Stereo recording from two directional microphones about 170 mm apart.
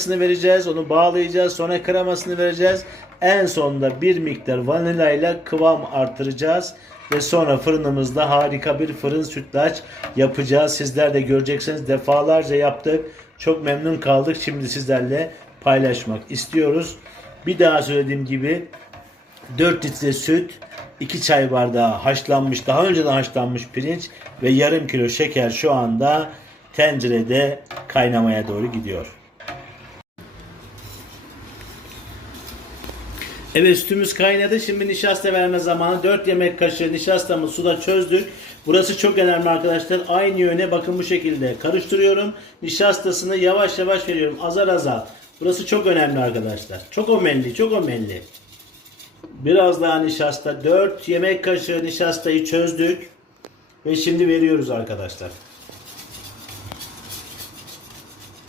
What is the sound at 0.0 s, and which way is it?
A man's voice, 15° right (ahead or behind).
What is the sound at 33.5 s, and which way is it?
Speech, 55° left (ahead or behind).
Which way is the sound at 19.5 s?
15° right (ahead or behind).